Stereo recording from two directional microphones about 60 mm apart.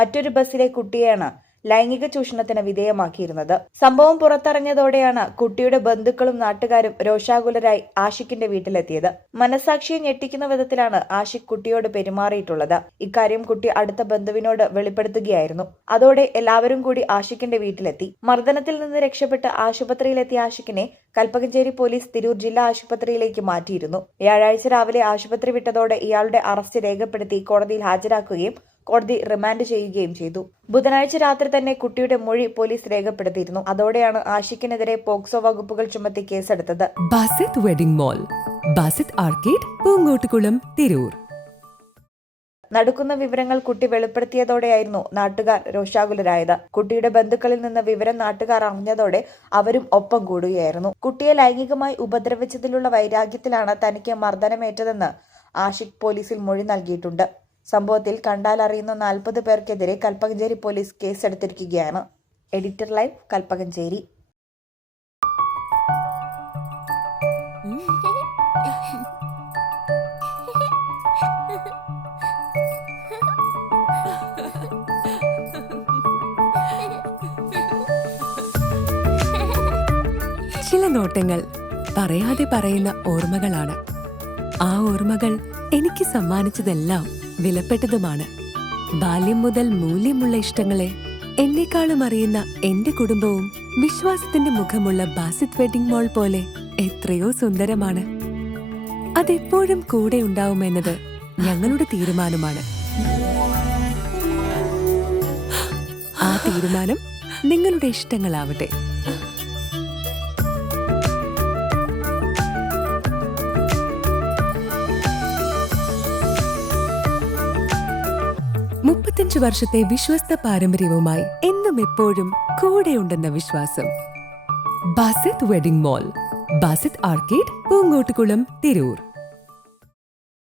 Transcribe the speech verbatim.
മറ്റൊരു ബസ്സിലെ കുട്ടിയെയാണ് ലൈംഗിക ചൂഷണത്തിന് വിധേയമാക്കിയിരുന്നത്. സംഭവം പുറത്തറിഞ്ഞതോടെയാണ് കുട്ടിയുടെ ബന്ധുക്കളും നാട്ടുകാരും രോഷാകുലരായി ആഷിഖിന്റെ വീട്ടിലെത്തിയത്. മനസാക്ഷിയെ ഞെട്ടിക്കുന്ന വിധത്തിലാണ് ആഷിഖ് കുട്ടിയോട് പെരുമാറിയിട്ടുള്ളത്. ഇക്കാര്യം കുട്ടി അടുത്ത ബന്ധുവിനോട് വെളിപ്പെടുത്തുകയായിരുന്നു. അതോടെ എല്ലാവരും കൂടി ആഷിഖിന്റെ വീട്ടിലെത്തി. മർദ്ദനത്തിൽ നിന്ന് രക്ഷപ്പെട്ട് ആശുപത്രിയിലെത്തിയ ആഷിഖിനെ കൽപ്പകഞ്ചേരി പോലീസ് തിരൂർ ജില്ലാ ആശുപത്രിയിലേക്ക് മാറ്റിയിരുന്നു. വ്യാഴാഴ്ച രാവിലെ ആശുപത്രി വിട്ടതോടെ ഇയാളുടെ അറസ്റ്റ് രേഖപ്പെടുത്തി കോടതിയിൽ ഹാജരാക്കുകയും കോടതി റിമാൻഡ് ചെയ്യുകയും ചെയ്തു. ബുധനാഴ്ച രാത്രി തന്നെ കുട്ടിയുടെ മൊഴി പോലീസ് രേഖപ്പെടുത്തിയിരുന്നു. അതോടെയാണ് ആഷിഖിനെതിരെ പോക്സോ വകുപ്പുകൾ ചുമത്തി കേസെടുത്തത്. Basit wedding mall, Basit arcade, Poongottukulam, Tirur. നടക്കുന്ന വിവരങ്ങൾ കുട്ടി വെളിപ്പെടുത്തിയതോടെയായിരുന്നു നാട്ടുകാർ രോഷാകുലരായത്. കുട്ടിയുടെ ബന്ധുക്കളിൽ നിന്ന് വിവരം നാട്ടുകാർ അറിഞ്ഞതോടെ അവരും ഒപ്പം കൂടുകയായിരുന്നു. കുട്ടിയെ ലൈംഗികമായി ഉപദ്രവിച്ചതിലുള്ള വൈരാഗ്യത്തിലാണ് തനിക്ക് മർദ്ദനമേറ്റതെന്ന് ആഷിഖ് പോലീസിൽ മൊഴി നൽകിയിട്ടുണ്ട്. സംഭവത്തിൽ കണ്ടാലറിയുന്ന നാൽപ്പത് പേർക്കെതിരെ Kalpakanchery police കേസെടുത്തിരിക്കുകയാണ്. Editor live, Kalpakanchery. ചില നോട്ടങ്ങൾ പറയാതെ പറയുന്ന ഓർമ്മകളാണ്. ആ ഓർമ്മകൾ എനിക്ക് സമ്മാനിച്ചതെല്ലാം വിലപ്പെട്ടതുമാണ്. ബാല്യം മുതൽ മൂല്യമുള്ള ഇഷ്ടങ്ങളെ എന്നെക്കാളും അറിയുന്ന എന്റെ കുടുംബവും വിശ്വാസത്തിന്റെ മുഖമുള്ള ബാസിത് വെഡിംഗ് മോൾ പോലെ എത്രയോ സുന്ദരമാണ്. അതെപ്പോഴും കൂടെ ഉണ്ടാവുമെന്നത് ഞങ്ങളുടെ തീരുമാനമാണ്. ആ തീരുമാനം നിങ്ങളുടെ ഇഷ്ടങ്ങളാവട്ടെ. മുപ്പത്തഞ്ചു വർഷത്തെ വിശ്വസ്ത പാരമ്പര്യവുമായി എന്നും എപ്പോഴും കൂടെയുണ്ടെന്ന വിശ്വാസം. Basit wedding mall, Basit arcade, Poongottukulam, Tirur.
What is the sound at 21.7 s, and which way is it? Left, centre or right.
A woman's voice, left.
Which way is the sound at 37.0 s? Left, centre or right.
Centre.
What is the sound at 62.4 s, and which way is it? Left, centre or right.
Speech, left.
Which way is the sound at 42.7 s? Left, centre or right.
Left.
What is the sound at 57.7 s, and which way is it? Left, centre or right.
Speech, left.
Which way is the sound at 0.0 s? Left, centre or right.
Left.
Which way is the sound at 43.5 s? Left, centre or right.
Left.